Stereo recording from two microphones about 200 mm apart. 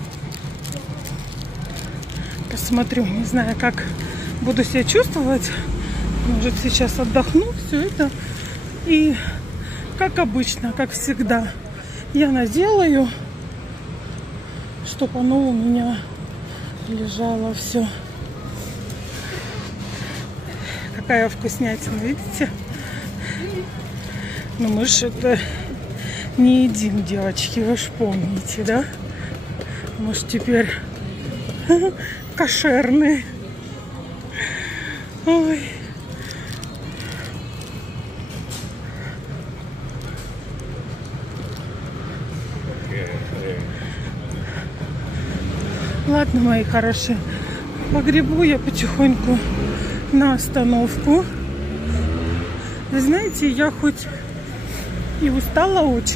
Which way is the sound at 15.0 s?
25° right (ahead or behind).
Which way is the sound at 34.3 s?
5° right (ahead or behind).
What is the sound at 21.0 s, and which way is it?
Speech, centre (ahead or behind).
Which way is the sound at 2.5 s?
15° right (ahead or behind).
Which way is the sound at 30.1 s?
10° right (ahead or behind).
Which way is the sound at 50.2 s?
20° right (ahead or behind).